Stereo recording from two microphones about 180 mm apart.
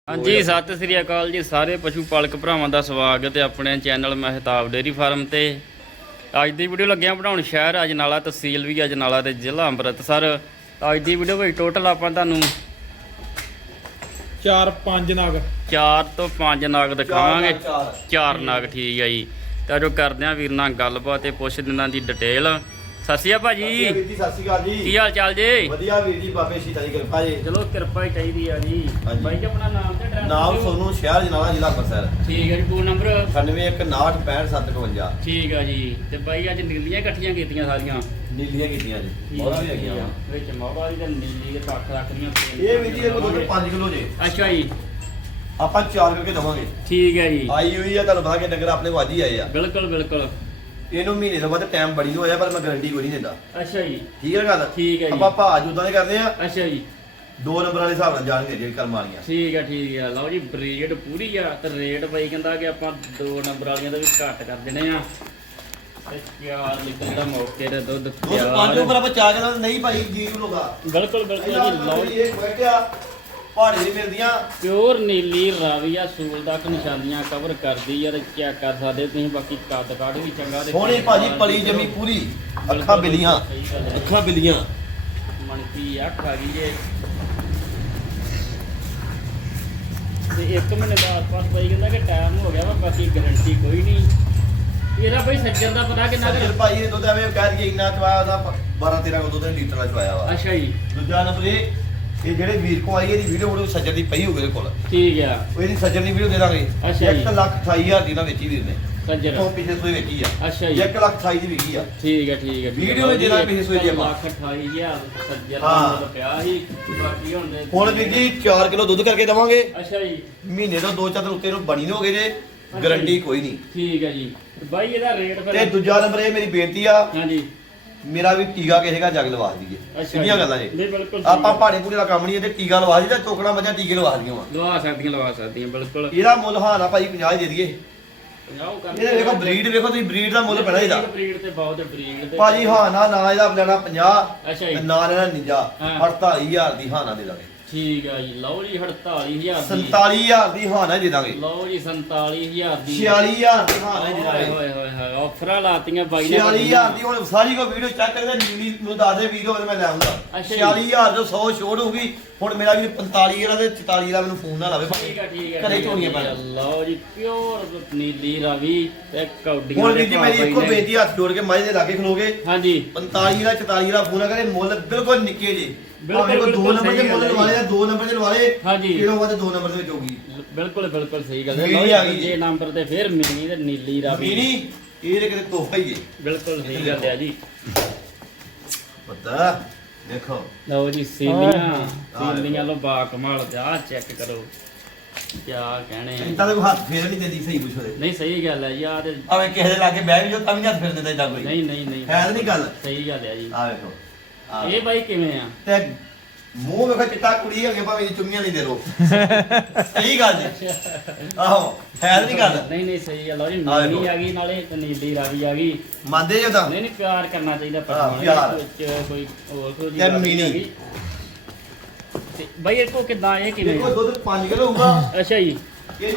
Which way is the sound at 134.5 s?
70° right (ahead or behind).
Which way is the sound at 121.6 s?
5° right (ahead or behind).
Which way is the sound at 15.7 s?
10° left (ahead or behind).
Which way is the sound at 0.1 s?
Centre (ahead or behind).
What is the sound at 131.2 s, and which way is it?
A man's voice, centre (ahead or behind).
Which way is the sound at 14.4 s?
40° right (ahead or behind).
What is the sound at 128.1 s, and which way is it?
A man's voice, 5° right (ahead or behind).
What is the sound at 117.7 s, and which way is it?
A man's voice, 30° left (ahead or behind).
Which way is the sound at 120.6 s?
10° left (ahead or behind).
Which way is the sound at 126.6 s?
Centre (ahead or behind).